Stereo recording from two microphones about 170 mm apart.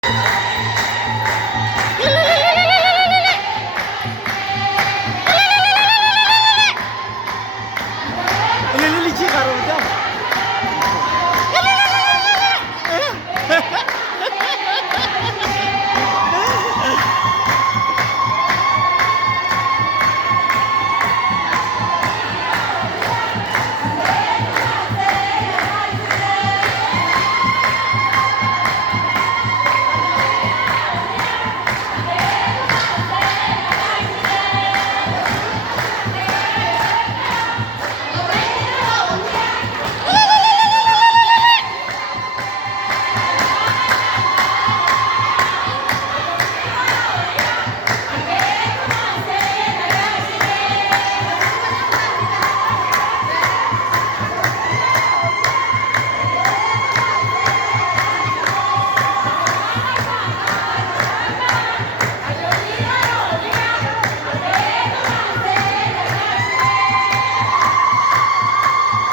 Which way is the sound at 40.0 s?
15° left (ahead or behind).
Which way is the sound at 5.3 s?
Centre (ahead or behind).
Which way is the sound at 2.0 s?
5° right (ahead or behind).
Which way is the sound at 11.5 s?
10° left (ahead or behind).